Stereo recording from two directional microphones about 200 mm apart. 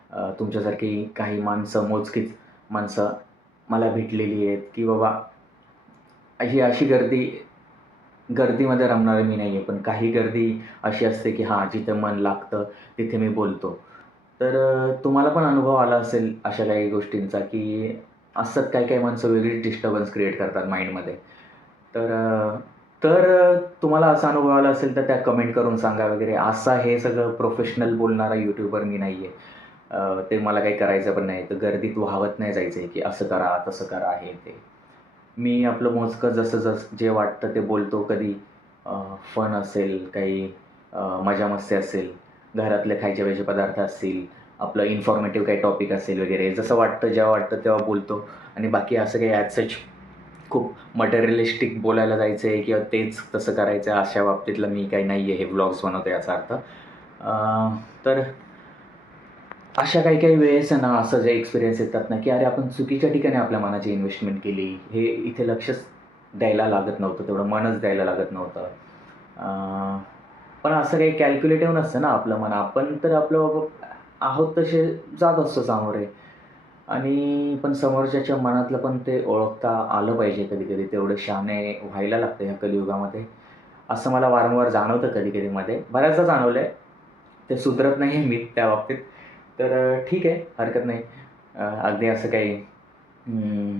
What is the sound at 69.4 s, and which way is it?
Speech, 15° right (ahead or behind).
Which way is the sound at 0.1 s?
10° right (ahead or behind).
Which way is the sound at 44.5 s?
15° right (ahead or behind).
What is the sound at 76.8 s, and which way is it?
Speech, 20° right (ahead or behind).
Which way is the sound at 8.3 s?
15° right (ahead or behind).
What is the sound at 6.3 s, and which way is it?
Speech, 15° right (ahead or behind).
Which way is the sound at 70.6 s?
15° right (ahead or behind).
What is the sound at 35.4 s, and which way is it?
Speech, 15° right (ahead or behind).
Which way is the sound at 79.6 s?
15° right (ahead or behind).